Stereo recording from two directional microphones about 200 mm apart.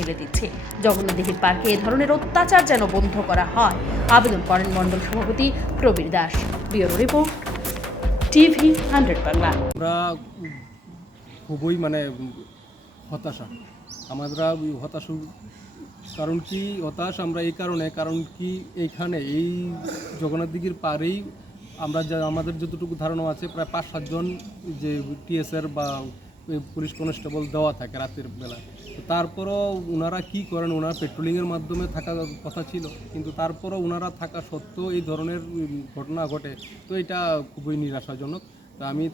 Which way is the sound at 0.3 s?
10° left (ahead or behind).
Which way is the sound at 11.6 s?
15° left (ahead or behind).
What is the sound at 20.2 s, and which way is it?
Speech, 20° left (ahead or behind).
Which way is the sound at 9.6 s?
15° left (ahead or behind).